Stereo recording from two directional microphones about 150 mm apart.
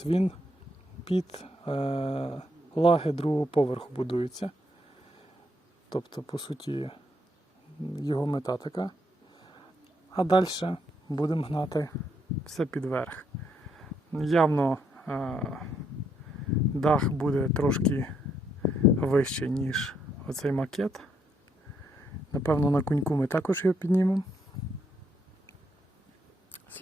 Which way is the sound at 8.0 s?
30° left (ahead or behind).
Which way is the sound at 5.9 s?
30° left (ahead or behind).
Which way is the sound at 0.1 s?
45° left (ahead or behind).